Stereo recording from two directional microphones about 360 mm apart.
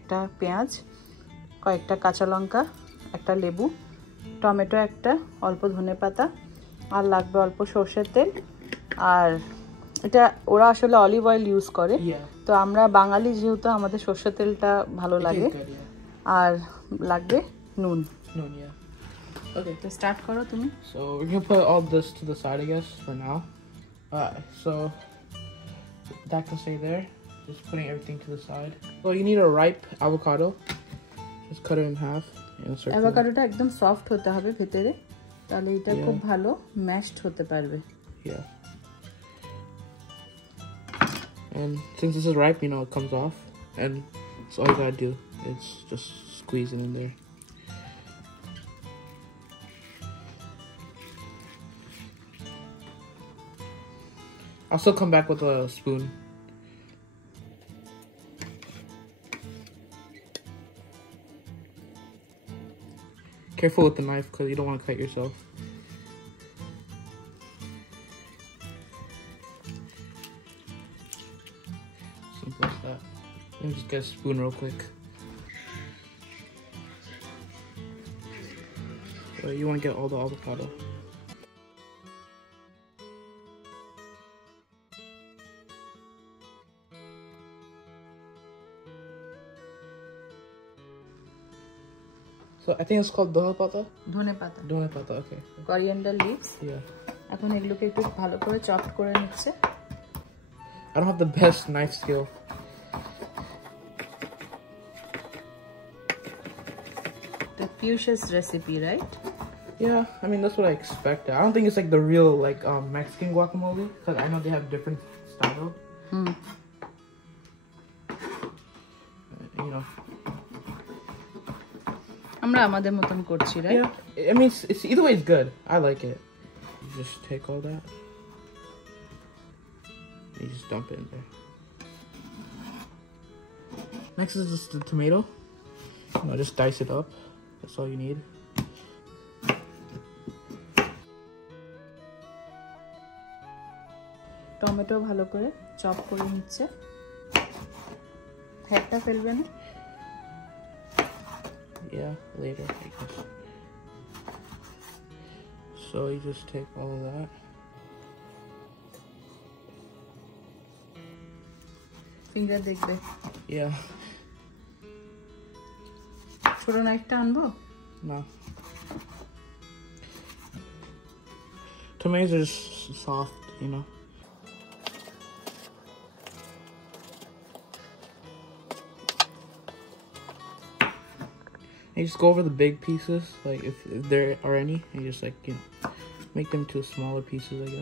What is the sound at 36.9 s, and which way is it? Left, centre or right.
Speech, centre.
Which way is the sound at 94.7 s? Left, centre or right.
Right.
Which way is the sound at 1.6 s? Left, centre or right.
Centre.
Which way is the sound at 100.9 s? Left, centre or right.
Right.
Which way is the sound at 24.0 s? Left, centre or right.
Right.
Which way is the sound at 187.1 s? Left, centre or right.
Right.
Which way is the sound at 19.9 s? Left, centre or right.
Centre.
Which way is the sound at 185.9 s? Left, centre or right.
Right.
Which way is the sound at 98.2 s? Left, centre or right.
Centre.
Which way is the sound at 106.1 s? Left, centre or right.
Centre.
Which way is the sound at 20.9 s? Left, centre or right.
Right.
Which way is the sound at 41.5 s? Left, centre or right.
Right.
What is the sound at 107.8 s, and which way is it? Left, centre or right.
Speech, centre.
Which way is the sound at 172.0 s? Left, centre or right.
Right.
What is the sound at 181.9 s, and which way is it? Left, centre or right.
Speech, right.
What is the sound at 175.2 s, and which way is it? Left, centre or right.
Music, centre.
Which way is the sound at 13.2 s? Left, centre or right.
Centre.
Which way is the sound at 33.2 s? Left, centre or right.
Left.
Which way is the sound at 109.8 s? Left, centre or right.
Right.